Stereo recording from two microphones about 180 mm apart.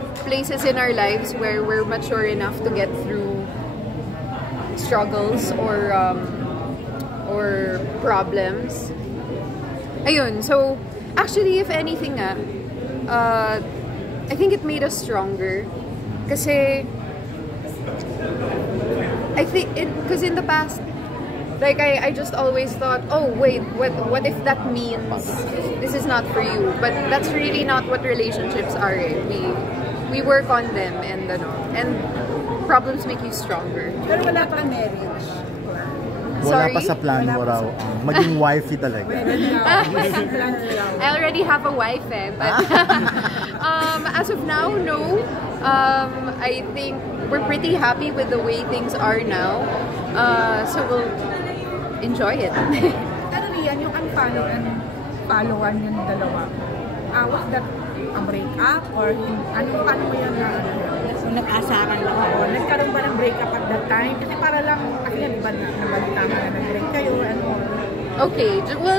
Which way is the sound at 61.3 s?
50° right (ahead or behind).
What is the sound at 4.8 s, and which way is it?
A woman's voice, centre (ahead or behind).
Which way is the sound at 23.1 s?
5° left (ahead or behind).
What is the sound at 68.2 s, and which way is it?
A woman's voice, centre (ahead or behind).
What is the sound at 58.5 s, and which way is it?
A woman's voice, 65° left (ahead or behind).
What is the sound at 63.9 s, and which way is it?
A woman's voice, 70° left (ahead or behind).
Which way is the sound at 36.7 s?
20° right (ahead or behind).